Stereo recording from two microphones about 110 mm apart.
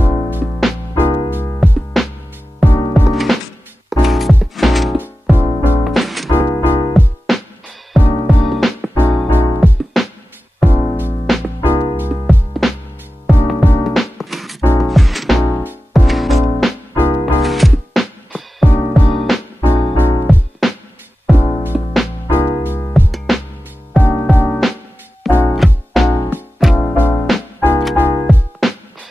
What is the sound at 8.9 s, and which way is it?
Music, 15° left (ahead or behind).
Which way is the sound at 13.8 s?
Centre (ahead or behind).